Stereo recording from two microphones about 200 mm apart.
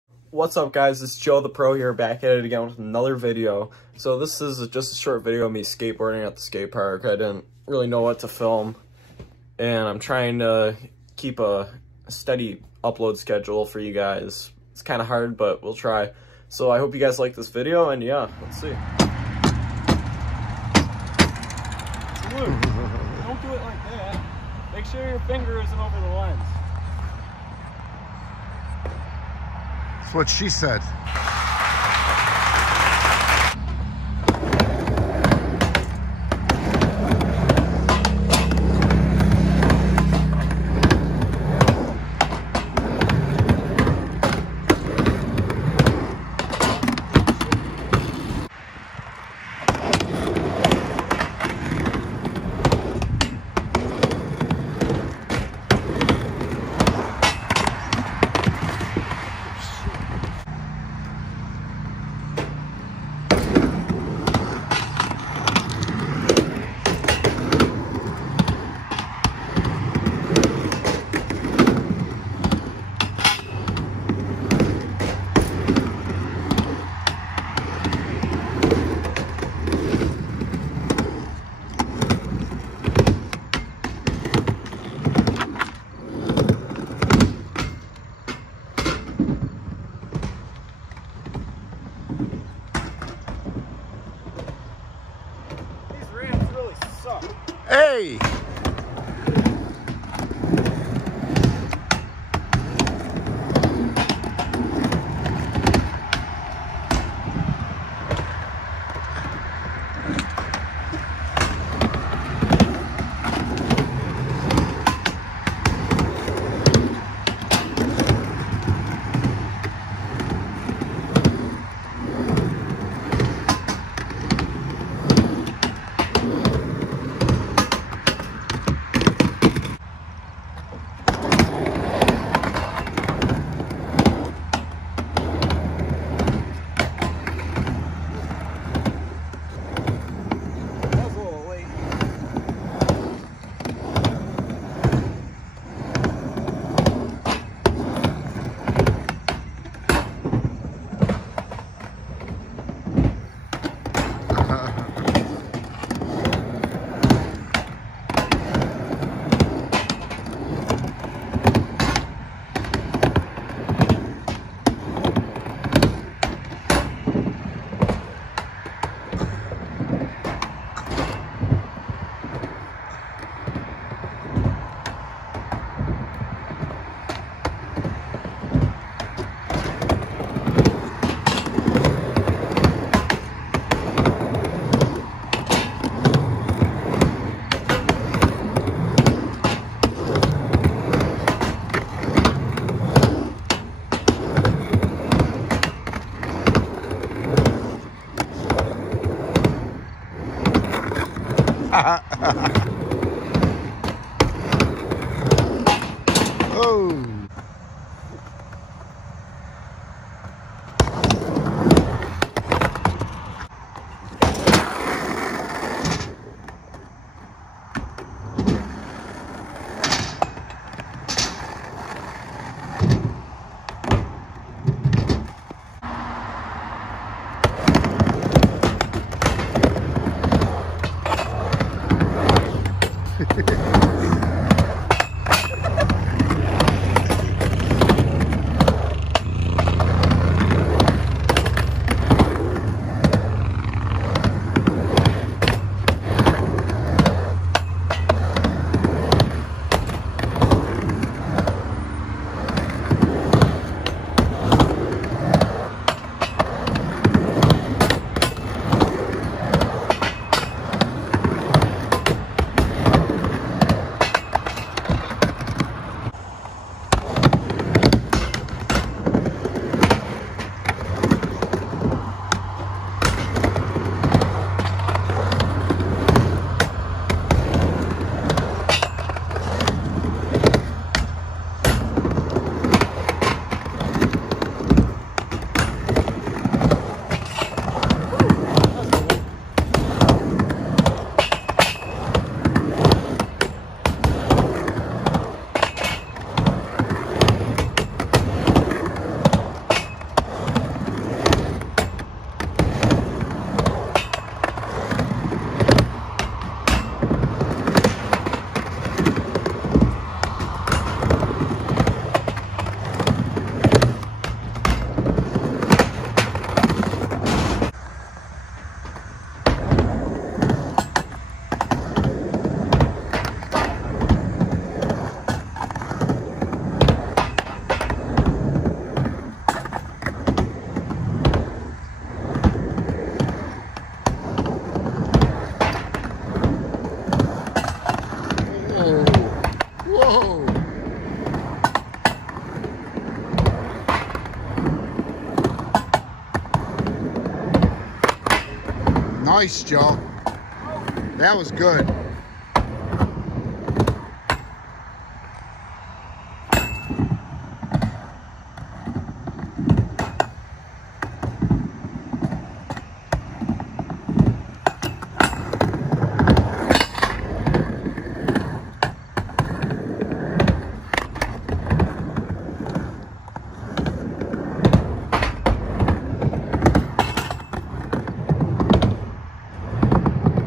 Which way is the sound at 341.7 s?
15° left (ahead or behind).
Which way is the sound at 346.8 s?
15° left (ahead or behind).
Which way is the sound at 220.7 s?
Centre (ahead or behind).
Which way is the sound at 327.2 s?
Centre (ahead or behind).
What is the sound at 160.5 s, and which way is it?
Vehicle, centre (ahead or behind).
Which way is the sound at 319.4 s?
5° left (ahead or behind).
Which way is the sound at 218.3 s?
5° left (ahead or behind).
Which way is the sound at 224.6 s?
Centre (ahead or behind).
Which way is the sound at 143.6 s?
20° left (ahead or behind).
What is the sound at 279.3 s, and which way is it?
Skateboard, centre (ahead or behind).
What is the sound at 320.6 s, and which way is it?
Vehicle, centre (ahead or behind).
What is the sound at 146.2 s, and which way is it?
Computer keyboard, 10° left (ahead or behind).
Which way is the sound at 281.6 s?
Centre (ahead or behind).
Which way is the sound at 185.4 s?
30° left (ahead or behind).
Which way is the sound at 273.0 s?
Centre (ahead or behind).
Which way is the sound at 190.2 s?
5° left (ahead or behind).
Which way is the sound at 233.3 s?
Centre (ahead or behind).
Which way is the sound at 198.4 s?
15° left (ahead or behind).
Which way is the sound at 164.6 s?
10° left (ahead or behind).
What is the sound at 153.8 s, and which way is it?
Clip-clop, 15° left (ahead or behind).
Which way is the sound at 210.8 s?
Centre (ahead or behind).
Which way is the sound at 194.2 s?
10° left (ahead or behind).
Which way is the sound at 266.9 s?
Centre (ahead or behind).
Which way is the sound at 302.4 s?
Centre (ahead or behind).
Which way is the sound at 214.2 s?
Centre (ahead or behind).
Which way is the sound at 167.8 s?
Centre (ahead or behind).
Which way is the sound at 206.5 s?
10° left (ahead or behind).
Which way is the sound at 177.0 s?
5° left (ahead or behind).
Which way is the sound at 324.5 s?
Centre (ahead or behind).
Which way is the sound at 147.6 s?
10° left (ahead or behind).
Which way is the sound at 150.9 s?
5° left (ahead or behind).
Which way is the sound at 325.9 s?
15° left (ahead or behind).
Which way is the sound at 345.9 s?
15° left (ahead or behind).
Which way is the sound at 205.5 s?
25° left (ahead or behind).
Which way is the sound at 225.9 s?
Centre (ahead or behind).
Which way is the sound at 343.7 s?
Centre (ahead or behind).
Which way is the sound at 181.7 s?
10° left (ahead or behind).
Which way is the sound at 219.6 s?
Centre (ahead or behind).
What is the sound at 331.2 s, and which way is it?
Door, 10° left (ahead or behind).